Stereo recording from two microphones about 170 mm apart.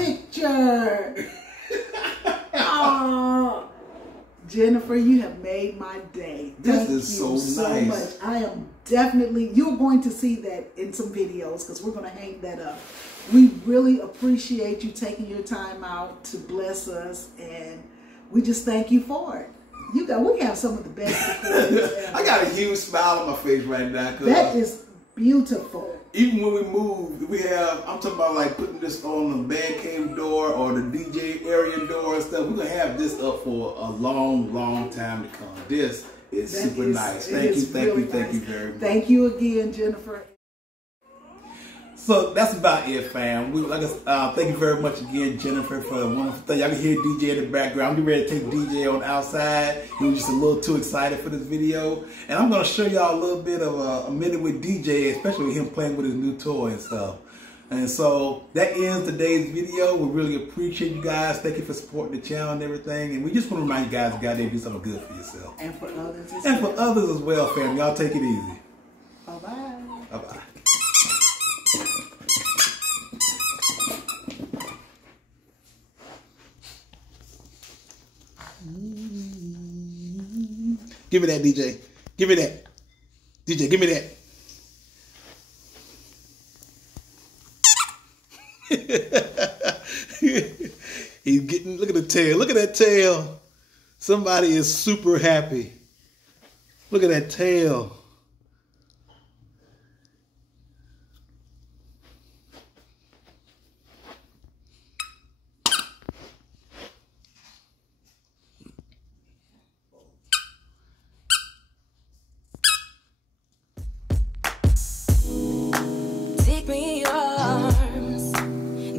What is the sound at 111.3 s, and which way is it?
Squeak, centre (ahead or behind).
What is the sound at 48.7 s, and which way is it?
A man's voice, 15° right (ahead or behind).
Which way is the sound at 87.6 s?
5° left (ahead or behind).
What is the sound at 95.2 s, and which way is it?
A man's voice, 5° right (ahead or behind).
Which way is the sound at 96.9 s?
5° right (ahead or behind).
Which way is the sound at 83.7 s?
Centre (ahead or behind).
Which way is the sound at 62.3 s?
15° right (ahead or behind).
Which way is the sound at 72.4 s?
35° right (ahead or behind).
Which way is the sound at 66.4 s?
15° right (ahead or behind).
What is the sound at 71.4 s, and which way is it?
Dog, 40° right (ahead or behind).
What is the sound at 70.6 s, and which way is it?
Squeak, 50° right (ahead or behind).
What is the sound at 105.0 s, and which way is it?
Wood block, 5° right (ahead or behind).